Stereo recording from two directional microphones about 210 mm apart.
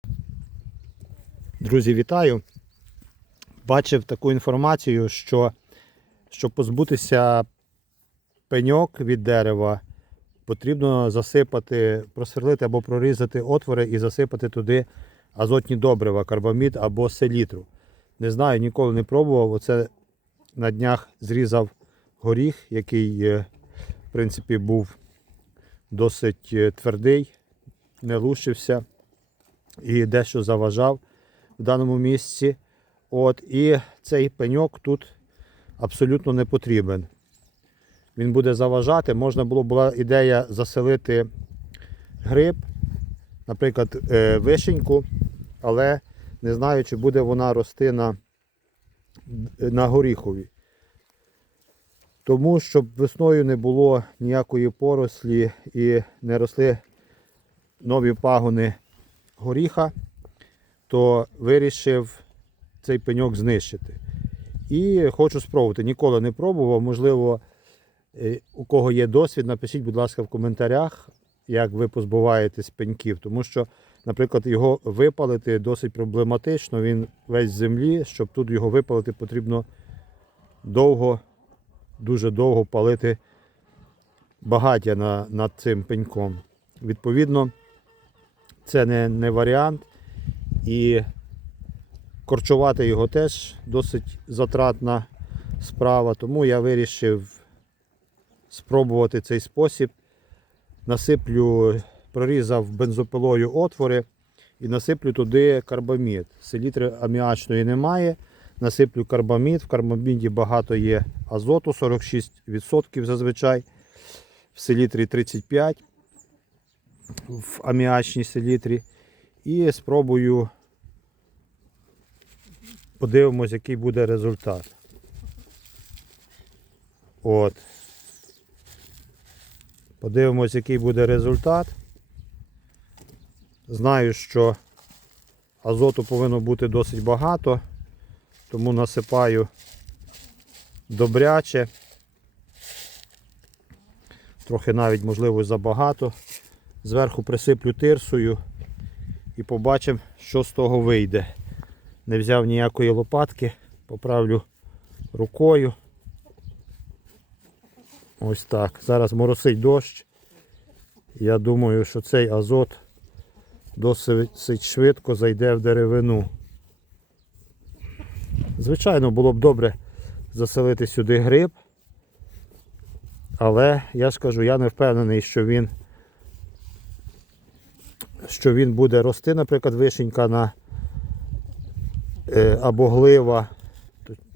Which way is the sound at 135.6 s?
15° right (ahead or behind).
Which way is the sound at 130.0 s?
15° right (ahead or behind).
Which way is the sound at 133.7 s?
15° right (ahead or behind).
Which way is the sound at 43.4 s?
15° right (ahead or behind).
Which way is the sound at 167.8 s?
10° left (ahead or behind).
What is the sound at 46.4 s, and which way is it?
Speech, 20° right (ahead or behind).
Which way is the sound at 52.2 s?
20° right (ahead or behind).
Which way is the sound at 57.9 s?
15° right (ahead or behind).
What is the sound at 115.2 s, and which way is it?
Speech, 15° right (ahead or behind).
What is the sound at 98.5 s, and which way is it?
Speech, 20° right (ahead or behind).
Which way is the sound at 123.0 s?
10° right (ahead or behind).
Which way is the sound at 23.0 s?
20° right (ahead or behind).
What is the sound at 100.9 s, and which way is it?
Speech, 20° right (ahead or behind).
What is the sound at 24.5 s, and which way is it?
A man's voice, 20° right (ahead or behind).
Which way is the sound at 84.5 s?
20° right (ahead or behind).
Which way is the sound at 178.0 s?
15° left (ahead or behind).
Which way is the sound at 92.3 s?
20° right (ahead or behind).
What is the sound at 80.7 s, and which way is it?
Speech, 20° right (ahead or behind).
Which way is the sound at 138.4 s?
15° right (ahead or behind).